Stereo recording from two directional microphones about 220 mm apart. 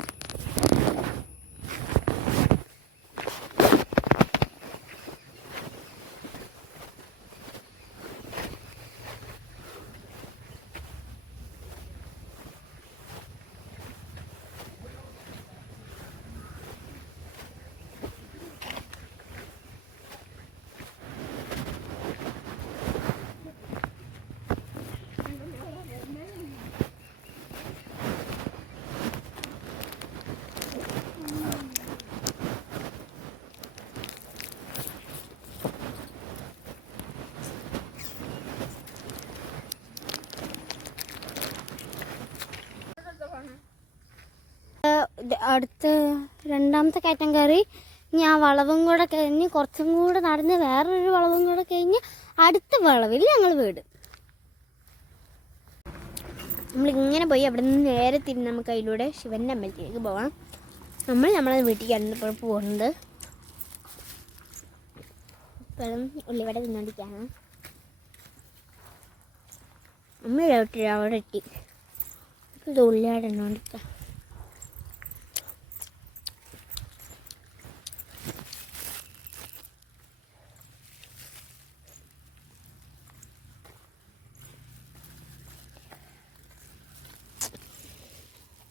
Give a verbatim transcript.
അടുത്ത രണ്ടാമത്തെ കയറ്റം കയറി ഇനി ആ വളവും കൂടെ കഴിഞ്ഞ് കുറച്ചും കൂടെ നടന്ന് വേറൊരു വളവും കൂടെ കഴിഞ്ഞ് അടുത്ത വളവിൽ ഞങ്ങൾ വീട്. നമ്മളിങ്ങനെ പോയി അവിടെ നിന്ന് നേരെ തിരിഞ്ഞ് നമുക്ക് അതിലൂടെ ശിവൻ്റെ അമ്പലത്തിലേക്ക് പോകാം. നമ്മൾ നമ്മളെ വീട്ടിലേക്കാണ് ഇപ്പോൾ പോകുന്നത്. ഇപ്പോഴും ഉള്ളിവട തിന്നോണ്ടിരിക്കുകയാണ്. നമ്മൾ വീട്ടിൽ അവിടെ എത്തി. ഇത് ഉള്ളിവട തിന്നോണ്ടിരിക്കാം.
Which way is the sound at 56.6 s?
10° left (ahead or behind).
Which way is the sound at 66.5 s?
10° left (ahead or behind).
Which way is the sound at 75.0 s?
60° right (ahead or behind).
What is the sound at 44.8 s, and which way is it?
A woman's voice, 10° left (ahead or behind).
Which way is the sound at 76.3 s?
5° left (ahead or behind).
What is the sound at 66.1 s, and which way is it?
Speech, 15° left (ahead or behind).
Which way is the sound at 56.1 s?
Centre (ahead or behind).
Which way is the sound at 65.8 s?
5° left (ahead or behind).